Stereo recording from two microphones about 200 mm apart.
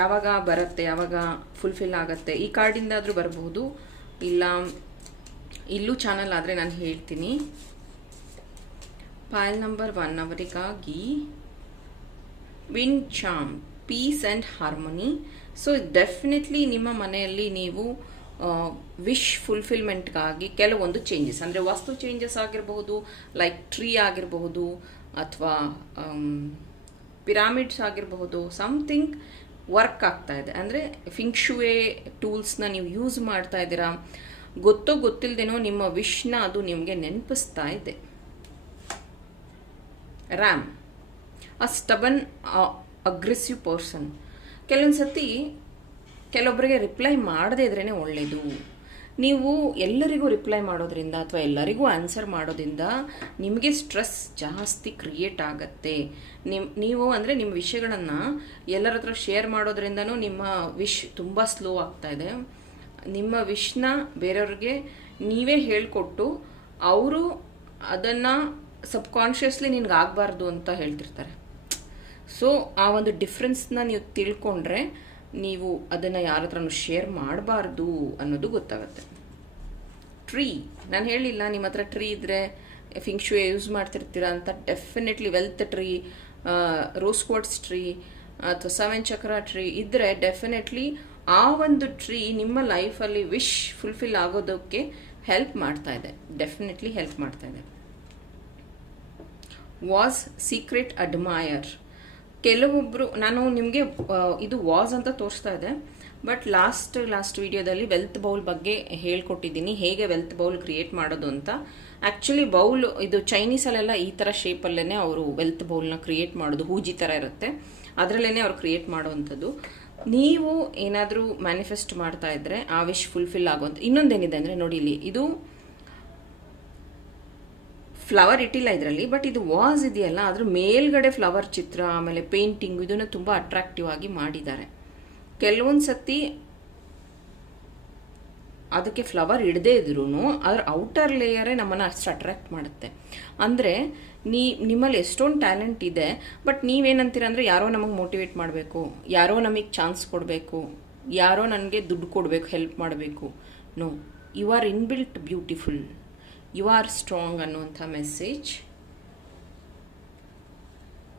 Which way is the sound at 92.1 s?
50° right (ahead or behind).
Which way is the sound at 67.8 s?
50° right (ahead or behind).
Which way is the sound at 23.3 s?
45° right (ahead or behind).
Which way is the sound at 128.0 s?
50° right (ahead or behind).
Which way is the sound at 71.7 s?
45° right (ahead or behind).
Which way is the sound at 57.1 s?
55° right (ahead or behind).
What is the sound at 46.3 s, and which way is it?
Speech, 50° right (ahead or behind).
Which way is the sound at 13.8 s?
55° right (ahead or behind).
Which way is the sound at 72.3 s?
45° right (ahead or behind).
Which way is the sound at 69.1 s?
55° right (ahead or behind).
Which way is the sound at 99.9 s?
50° right (ahead or behind).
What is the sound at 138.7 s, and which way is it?
A woman's voice, 45° right (ahead or behind).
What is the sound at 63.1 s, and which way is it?
Speech, 50° right (ahead or behind).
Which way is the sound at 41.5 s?
50° right (ahead or behind).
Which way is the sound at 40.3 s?
50° right (ahead or behind).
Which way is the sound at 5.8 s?
55° right (ahead or behind).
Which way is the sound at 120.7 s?
45° right (ahead or behind).